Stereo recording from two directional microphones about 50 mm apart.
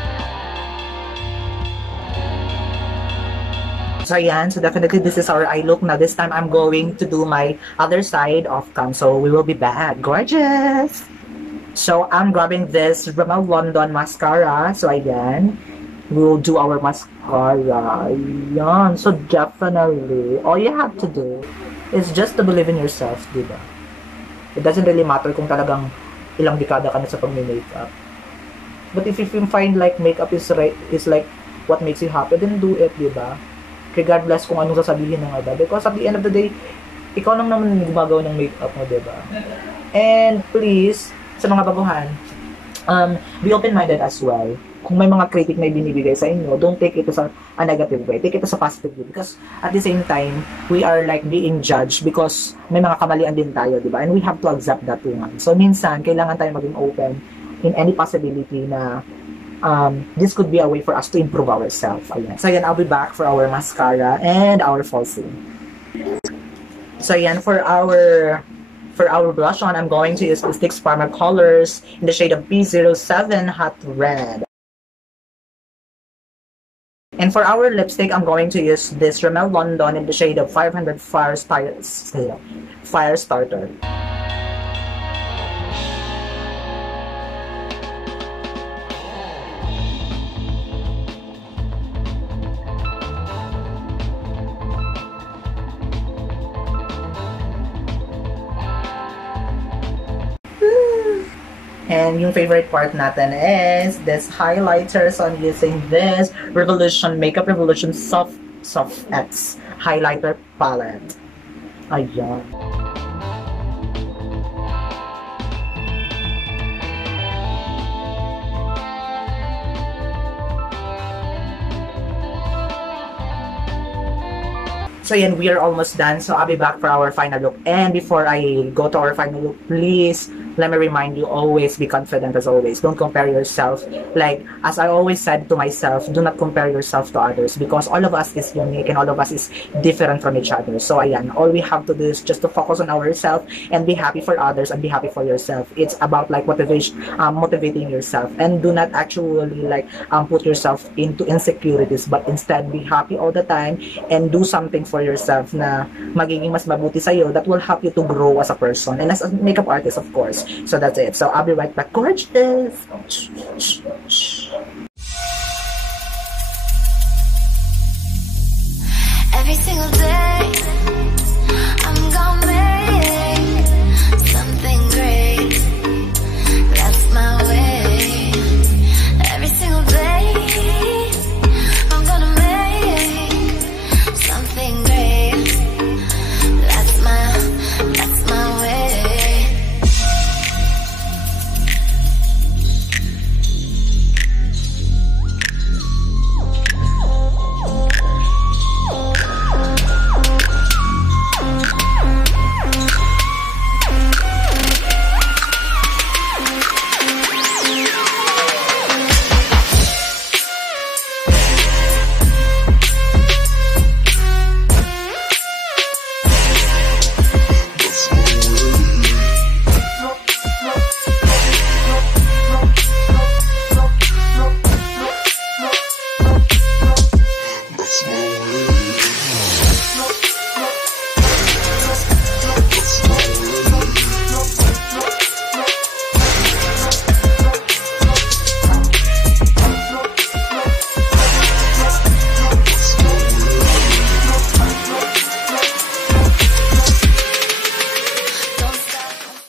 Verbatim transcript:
So ayan, so definitely this is our eye look. Now this time I'm going to do my other side of cam. So we will be back. Gorgeous! So I'm grabbing this Rimmel London mascara. So ayan, we'll do our mascara. Ayan. So definitely, all you have to do is just to believe in yourself, diba? It doesn't really matter kung talagang ilang dekada ka na sa pag-makeup. But if you find like makeup is right, is like what makes you happy, then do it, diba? Regardless kung anong sasabihin ng iba. Because at the end of the day, ikaw lang naman gumagawa ng makeup mo, diba? And please, sa mga baguhan, um, be open-minded as well. Kung may mga critic na binibigay sa inyo, don't take it as a, a negative way. Take it as a positive way. Because at the same time, we are like being judged because may mga kamalian din tayo, diba? And we have to accept that too. So minsan, kailangan tayo maging open in any possibility na Um, this could be a way for us to improve ourselves. Ayan. So ayan, I'll be back for our mascara and our falsies. So ayan, for our for our blush on, I'm going to use the Stix Pharma Colors in the shade of B zero seven Hot Red. And for our lipstick, I'm going to use this Rimmel London in the shade of five hundred Fire Fire Starter. And yung favorite part natin is this highlighter. So I'm using this Revolution Makeup Revolution Soft Soft X Highlighter Palette. Ayan. So yan, we are almost done. So I'll be back for our final look. And before I go to our final look, please, let me remind you, always be confident as always. Don't compare yourself. Like, as I always said to myself, do not compare yourself to others because all of us is unique and all of us is different from each other. So ayan, all we have to do is just to focus on ourselves and be happy for others and be happy for yourself. It's about like motivation, um, motivating yourself, and do not actually like um, put yourself into insecurities, but instead be happy all the time and do something for yourself na magiging mas mabuti sa'yo that will help you to grow as a person and as a makeup artist, of course. So that's it. So I'll be right back. Gorgeous! Every single day I'm gonna make something great. That's my way. Every single day I'm gonna make something great. That's my, that's my way.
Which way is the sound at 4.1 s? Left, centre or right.
Right.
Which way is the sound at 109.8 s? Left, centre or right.
Right.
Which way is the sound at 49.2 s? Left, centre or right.
Right.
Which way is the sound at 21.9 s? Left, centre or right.
Right.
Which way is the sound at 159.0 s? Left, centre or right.
Right.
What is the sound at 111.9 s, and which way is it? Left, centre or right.
Speech, right.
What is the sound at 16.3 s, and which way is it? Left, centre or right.
Speech, right.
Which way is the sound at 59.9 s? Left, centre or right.
Right.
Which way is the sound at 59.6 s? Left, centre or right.
Right.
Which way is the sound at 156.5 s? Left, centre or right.
Right.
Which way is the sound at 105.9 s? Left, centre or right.
Right.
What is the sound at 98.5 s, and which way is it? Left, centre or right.
Music, centre.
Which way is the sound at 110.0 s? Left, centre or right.
Right.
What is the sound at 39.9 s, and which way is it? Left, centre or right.
Speech, centre.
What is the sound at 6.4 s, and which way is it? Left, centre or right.
Speech, right.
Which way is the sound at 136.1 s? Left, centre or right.
Right.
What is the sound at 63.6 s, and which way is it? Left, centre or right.
Speech, right.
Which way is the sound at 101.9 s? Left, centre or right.
Right.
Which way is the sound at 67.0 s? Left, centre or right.
Right.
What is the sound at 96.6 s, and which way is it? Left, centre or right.
Music, centre.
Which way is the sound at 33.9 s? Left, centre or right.
Centre.